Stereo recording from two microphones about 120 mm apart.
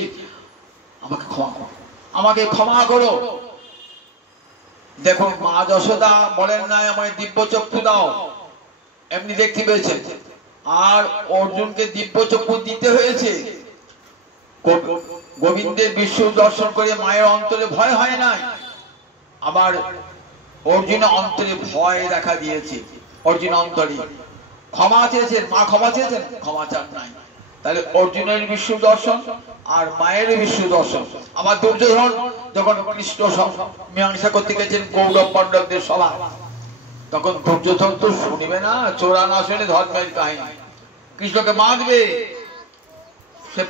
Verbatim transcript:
আমাকে ক্ষমা করো, আমাকে ক্ষমা করো। দেখো মা যশোদা বলেন না আমায় দিব্য চক্ষু দাও, এমনি দেখতে পেয়েছেন, আর অর্জুনকে দিব্য চক্ষু দিতে হয়েছে। গোবিন্দের বিশ্ব দর্শন করে মায়ের অন্তরে ভয় হয় নাই, আবার অর্জুনের অন্তরে ভয় দেখা দিয়েছে। অর্জুন অন্তরে ক্ষমা চেয়েছেন, মা ক্ষমা চেয়েছেন, ক্ষমা চান নাই। তাহলে অর্জুনের বিশ্ব দর্শন আর মায়ের বিশ্ব দর্শন। আবার দুর্যোধন যখন কৃষ্ণ মীমাংসা করতে গেছেন কৌরব পাণ্ডবদের সভা, তখন দুর্যোধন তো শুনিবে না, চোরা না শুনে ধর্মের কাহিনী, কৃষ্ণকে মারবে।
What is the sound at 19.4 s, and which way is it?
Speech, 60° right (ahead or behind).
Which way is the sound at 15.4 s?
65° right (ahead or behind).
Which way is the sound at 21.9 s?
60° right (ahead or behind).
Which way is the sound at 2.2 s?
60° right (ahead or behind).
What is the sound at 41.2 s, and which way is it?
A man's voice, 60° right (ahead or behind).